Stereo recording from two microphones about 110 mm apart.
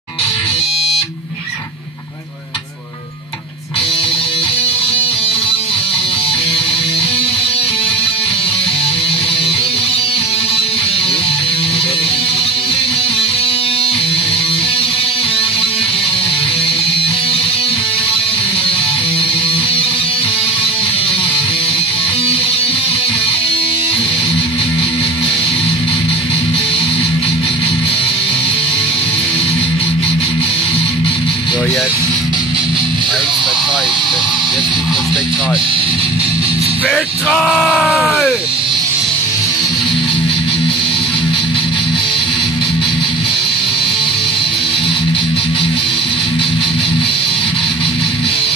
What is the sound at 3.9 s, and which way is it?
Music, 50° left (ahead or behind).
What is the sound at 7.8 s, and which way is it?
Music, 50° left (ahead or behind).